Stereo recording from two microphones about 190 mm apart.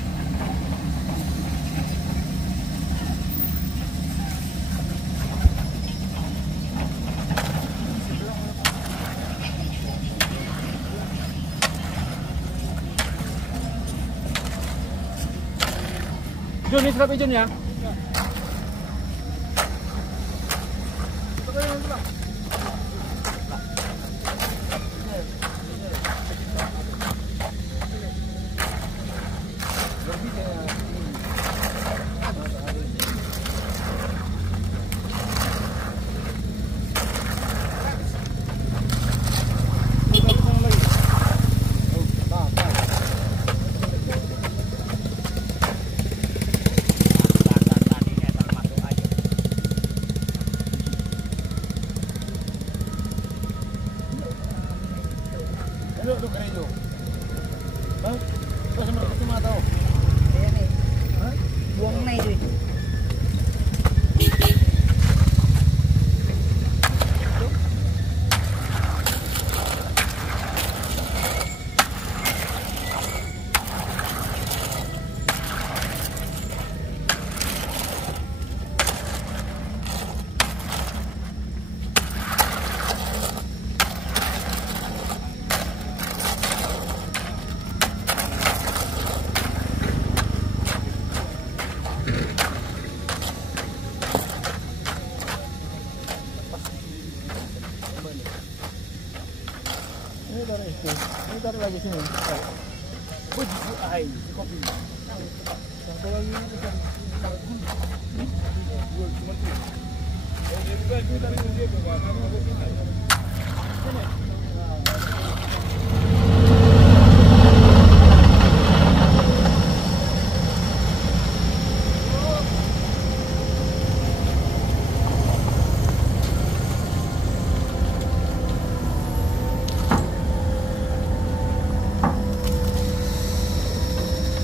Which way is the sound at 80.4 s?
Centre (ahead or behind).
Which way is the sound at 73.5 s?
5° right (ahead or behind).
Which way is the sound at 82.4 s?
20° right (ahead or behind).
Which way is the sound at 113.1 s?
5° left (ahead or behind).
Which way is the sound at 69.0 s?
30° right (ahead or behind).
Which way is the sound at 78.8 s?
5° left (ahead or behind).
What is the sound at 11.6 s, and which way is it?
Vehicle, centre (ahead or behind).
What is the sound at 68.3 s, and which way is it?
Vehicle, 5° left (ahead or behind).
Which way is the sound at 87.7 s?
10° right (ahead or behind).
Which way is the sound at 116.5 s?
Centre (ahead or behind).